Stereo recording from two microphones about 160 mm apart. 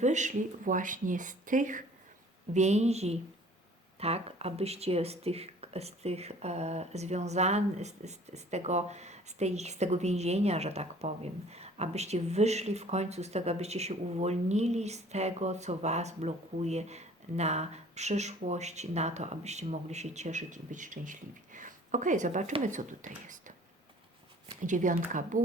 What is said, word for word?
wyszli właśnie z tych więzi, tak, abyście z tych, z tych e, związanych, z, z, z, tego, z, tej, z tego więzienia, że tak powiem, abyście wyszli w końcu z tego, abyście się uwolnili z tego, co Was blokuje na przyszłość, na to, abyście mogli się cieszyć i być szczęśliwi. Ok, zobaczymy, co tutaj jest. Dziewiątka buł.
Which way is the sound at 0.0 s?
50° right (ahead or behind).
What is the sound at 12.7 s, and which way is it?
Speech, 45° right (ahead or behind).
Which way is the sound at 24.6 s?
50° right (ahead or behind).